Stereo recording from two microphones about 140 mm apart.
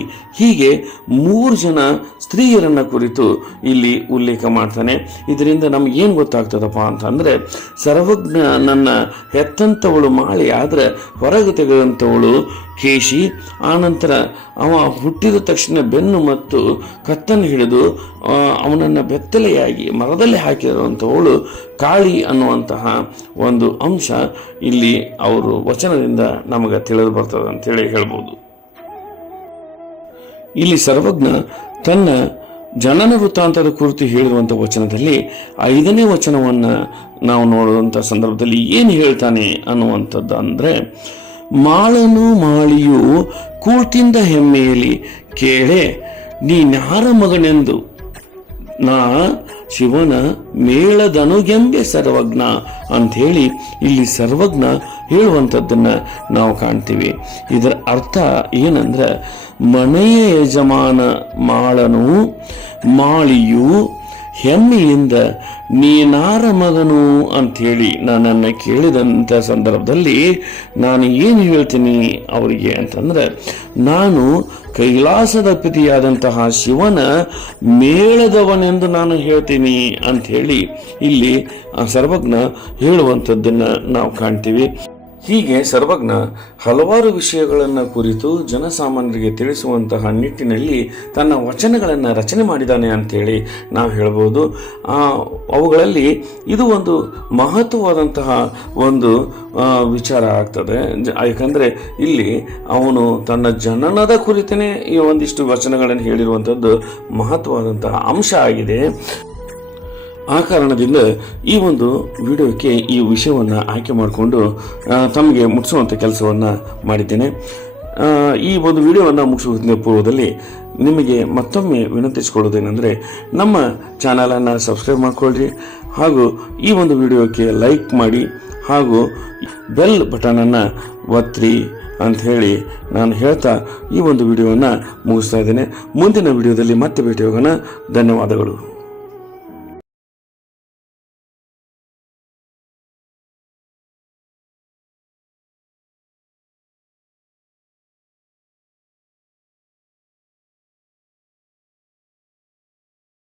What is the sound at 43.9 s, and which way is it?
Speech, 50° left (ahead or behind).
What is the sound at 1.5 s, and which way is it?
Speech, 40° left (ahead or behind).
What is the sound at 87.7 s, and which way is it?
Speech, 40° left (ahead or behind).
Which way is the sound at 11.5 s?
55° left (ahead or behind).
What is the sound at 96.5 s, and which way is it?
Speech, 30° left (ahead or behind).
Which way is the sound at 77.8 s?
50° left (ahead or behind).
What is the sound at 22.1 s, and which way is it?
A man's voice, 45° left (ahead or behind).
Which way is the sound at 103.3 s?
30° left (ahead or behind).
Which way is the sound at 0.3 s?
50° left (ahead or behind).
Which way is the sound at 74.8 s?
45° left (ahead or behind).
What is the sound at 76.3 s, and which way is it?
A man's voice, 30° left (ahead or behind).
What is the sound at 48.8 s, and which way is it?
Speech, 50° left (ahead or behind).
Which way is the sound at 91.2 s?
35° left (ahead or behind).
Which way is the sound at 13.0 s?
Centre (ahead or behind).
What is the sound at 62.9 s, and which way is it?
Speech, 45° left (ahead or behind).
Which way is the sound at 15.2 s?
55° left (ahead or behind).